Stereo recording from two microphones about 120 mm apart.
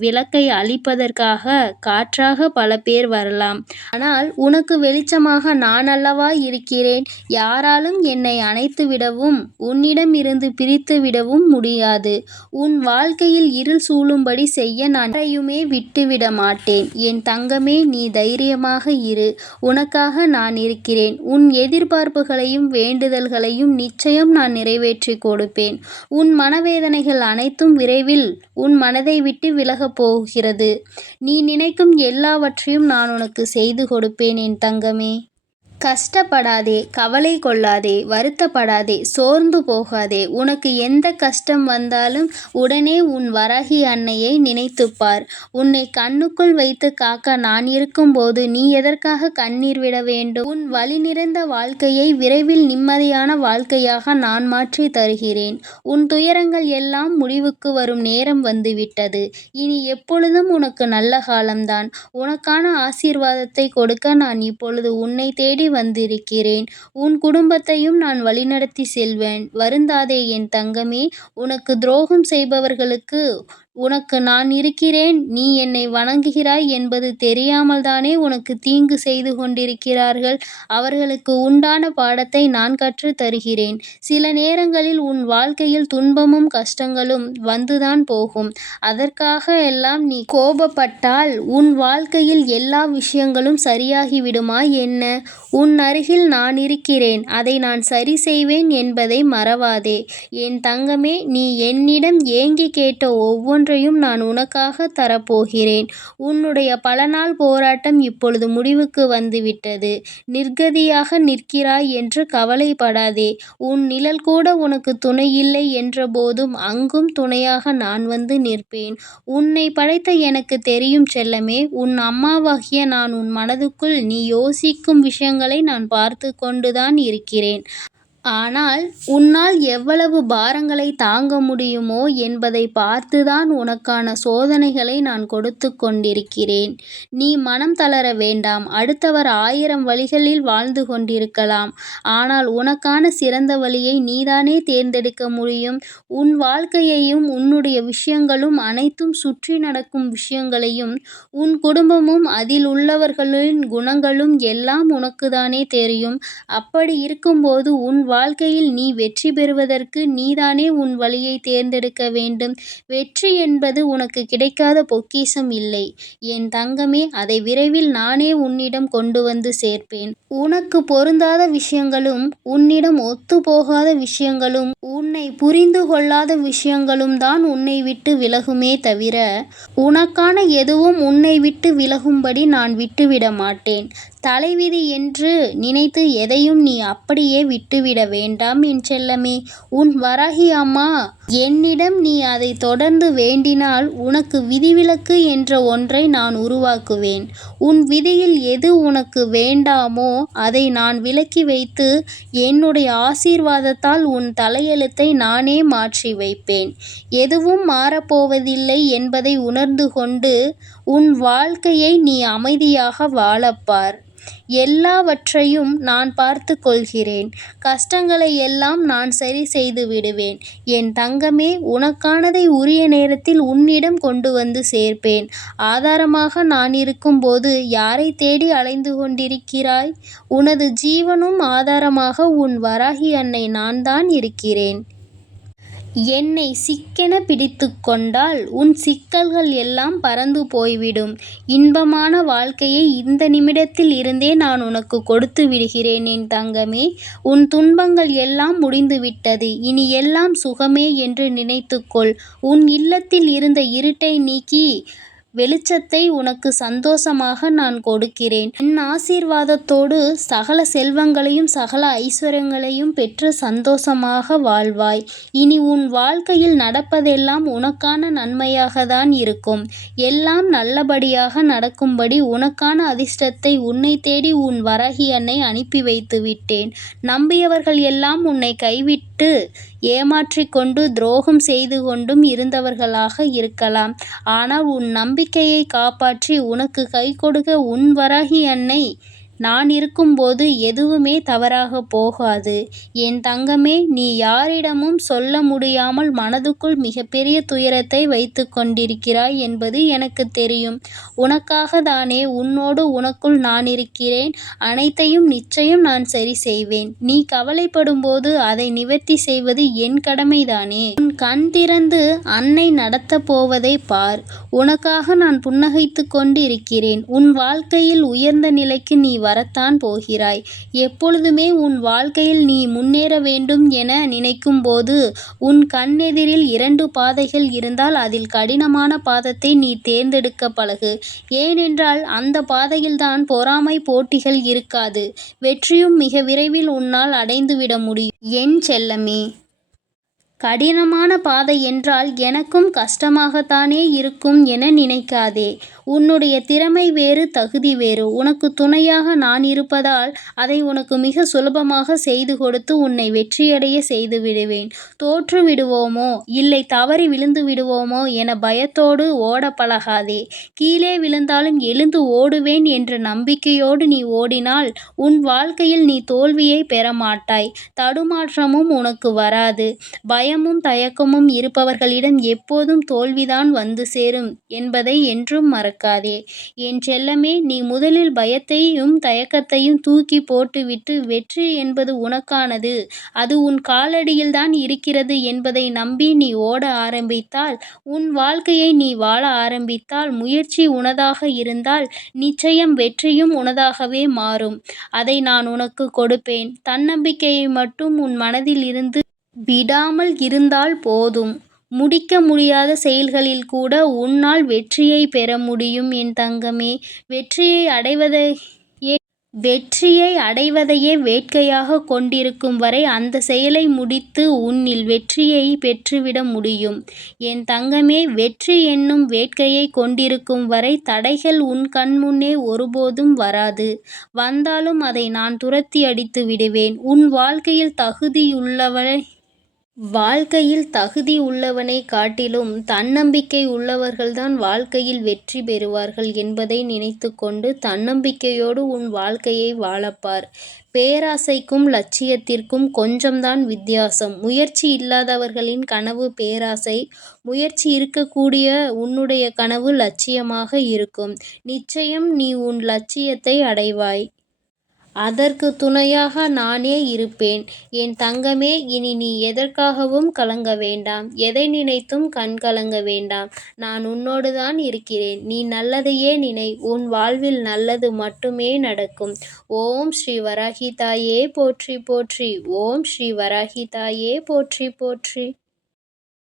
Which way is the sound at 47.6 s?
25° right (ahead or behind).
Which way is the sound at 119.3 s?
15° right (ahead or behind).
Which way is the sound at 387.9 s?
10° right (ahead or behind).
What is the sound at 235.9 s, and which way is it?
A woman's voice, 25° right (ahead or behind).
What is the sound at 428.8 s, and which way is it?
A woman's voice, 20° right (ahead or behind).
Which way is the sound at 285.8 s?
20° right (ahead or behind).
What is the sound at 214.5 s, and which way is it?
A woman's voice, 30° right (ahead or behind).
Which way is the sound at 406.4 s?
20° right (ahead or behind).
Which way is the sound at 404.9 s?
20° right (ahead or behind).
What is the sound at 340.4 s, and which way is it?
A woman's voice, 25° right (ahead or behind).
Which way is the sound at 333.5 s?
20° right (ahead or behind).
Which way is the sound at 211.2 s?
25° right (ahead or behind).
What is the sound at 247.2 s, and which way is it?
A woman's voice, 10° right (ahead or behind).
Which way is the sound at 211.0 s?
15° right (ahead or behind).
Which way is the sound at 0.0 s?
15° right (ahead or behind).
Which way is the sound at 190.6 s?
30° right (ahead or behind).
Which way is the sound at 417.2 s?
20° right (ahead or behind).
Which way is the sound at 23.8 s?
20° right (ahead or behind).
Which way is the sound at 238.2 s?
20° right (ahead or behind).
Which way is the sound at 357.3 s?
20° right (ahead or behind).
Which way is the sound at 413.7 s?
15° right (ahead or behind).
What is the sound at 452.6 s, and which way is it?
A woman's voice, 20° right (ahead or behind).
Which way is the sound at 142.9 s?
25° right (ahead or behind).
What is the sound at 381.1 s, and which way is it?
A woman's voice, 20° right (ahead or behind).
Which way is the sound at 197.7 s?
25° right (ahead or behind).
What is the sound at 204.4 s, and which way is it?
A woman's voice, 30° right (ahead or behind).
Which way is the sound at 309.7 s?
25° right (ahead or behind).